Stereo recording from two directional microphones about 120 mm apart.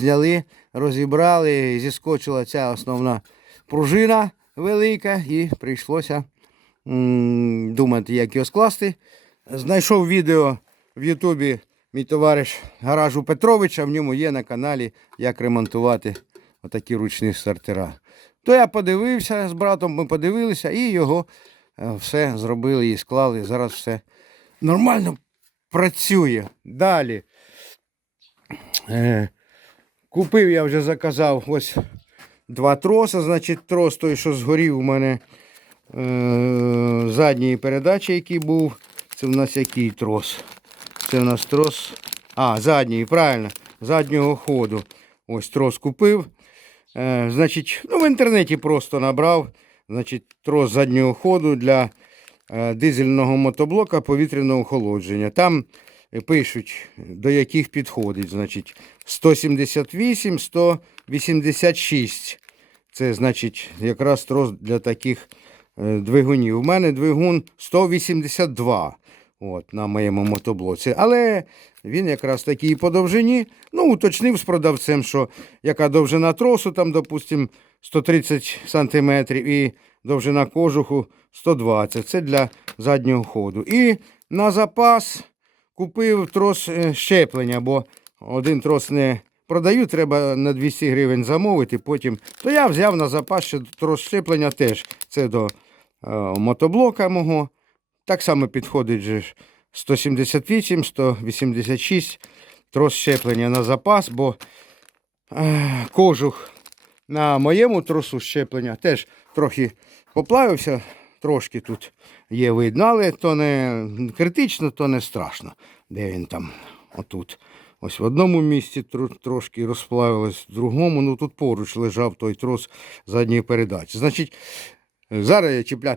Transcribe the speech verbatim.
Взяли, розібрали, зіскочила ця основна пружина велика і прийшлося м думати, як його скласти. Знайшов відео в Ютубі мій товариш Гаражу Петровича, в ньому є на каналі, як ремонтувати отакі ручні стартера. То я подивився, з братом ми подивилися і його все зробили і склали. Зараз все нормально працює. Далі. Е, купив, я вже заказав ось два троса. Значить, трос той, що згорів у мене е, задньої передачі, який був. Це в нас який трос? Це в нас трос, а, задній, правильно, заднього ходу. Ось трос купив. Е, значить, ну в інтернеті просто набрав. Значить, трос заднього ходу для е, дизельного мотоблока повітряного охолодження. Там пишуть, до яких підходить. Значить, сто сімдесят вісім, сто вісімдесят шість. Це, значить, якраз трос для таких е, двигунів. У мене двигун сто вісімдесят два. От, на моєму мотоблоці. Але він якраз такий по довжині. Ну, уточнив з продавцем, що яка довжина тросу, там, допустимо, сто тридцять сантиметрів і довжина кожуху сто двадцять. Це для заднього ходу. І на запас купив трос щеплення, бо один трос не продаю, треба на двісті гривень замовити потім. То я взяв на запас ще трос щеплення теж. Це до е, мотоблока мого. Так само підходить же сто сімдесят вісім, сто вісімдесят шість трос щеплення на запас, бо е, кожух на моєму тросу щеплення теж трохи поплавився, трошки тут є видно, але то не критично, то не страшно. Де він там? Отут. Ось в одному місці трошки розплавилось, в другому, ну тут поруч лежав той трос задньої передачі. Значить, зараз я чіпляти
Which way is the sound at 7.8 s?
35° right (ahead or behind).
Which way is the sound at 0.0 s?
30° right (ahead or behind).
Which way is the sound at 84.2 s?
20° right (ahead or behind).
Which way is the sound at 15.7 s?
40° right (ahead or behind).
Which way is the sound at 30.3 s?
20° right (ahead or behind).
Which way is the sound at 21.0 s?
35° right (ahead or behind).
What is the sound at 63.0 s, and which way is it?
Speech, 20° right (ahead or behind).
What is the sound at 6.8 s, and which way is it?
Speech, 25° right (ahead or behind).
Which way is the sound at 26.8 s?
15° right (ahead or behind).